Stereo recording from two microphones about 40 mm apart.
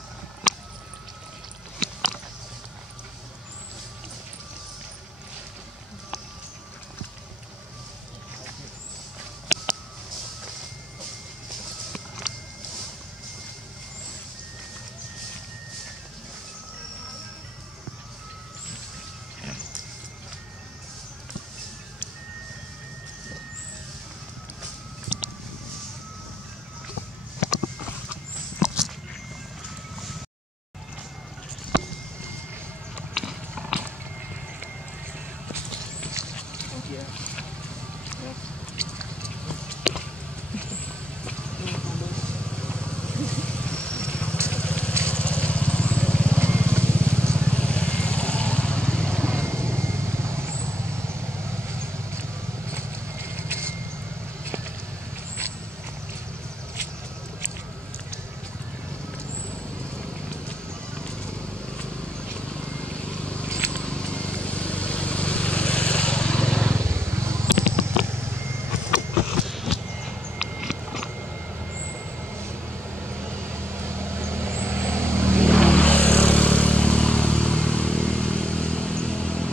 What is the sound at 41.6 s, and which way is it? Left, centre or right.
Vehicle, left.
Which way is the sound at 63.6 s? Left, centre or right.
Left.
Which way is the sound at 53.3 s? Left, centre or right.
Right.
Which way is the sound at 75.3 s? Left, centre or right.
Left.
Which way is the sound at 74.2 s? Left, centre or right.
Right.